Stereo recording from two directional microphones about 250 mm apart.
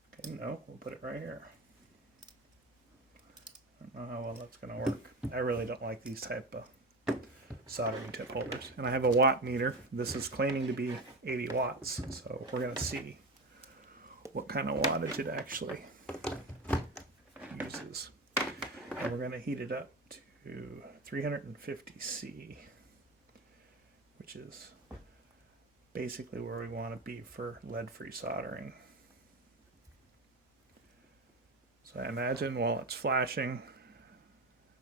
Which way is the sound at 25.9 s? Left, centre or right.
Right.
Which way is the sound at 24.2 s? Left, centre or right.
Right.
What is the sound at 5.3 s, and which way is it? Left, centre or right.
Speech, right.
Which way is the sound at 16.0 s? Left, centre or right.
Centre.